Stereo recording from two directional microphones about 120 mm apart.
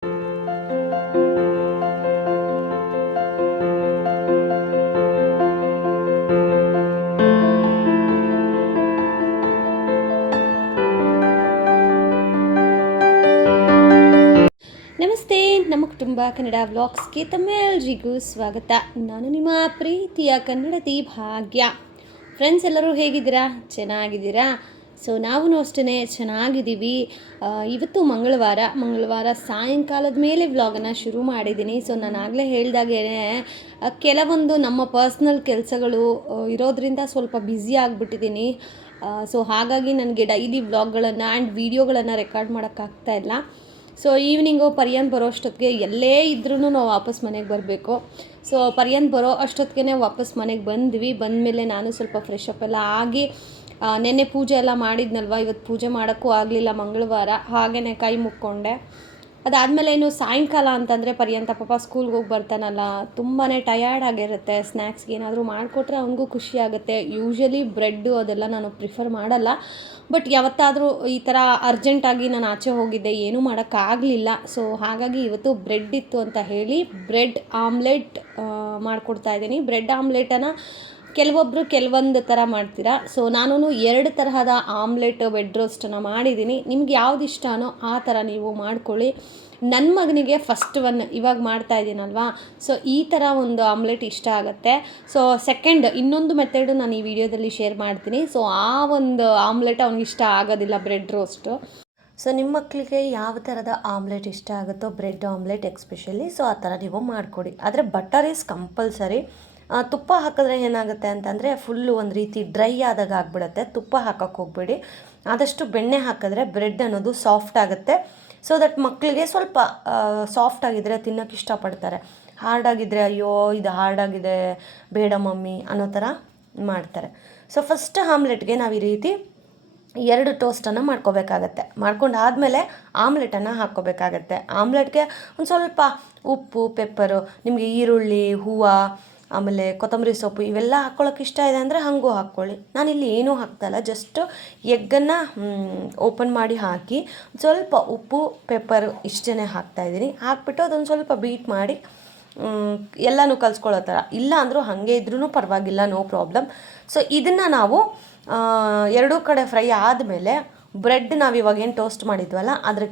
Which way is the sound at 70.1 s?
45° right (ahead or behind).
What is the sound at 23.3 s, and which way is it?
A woman's voice, 50° right (ahead or behind).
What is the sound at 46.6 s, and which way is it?
A woman's voice, 45° right (ahead or behind).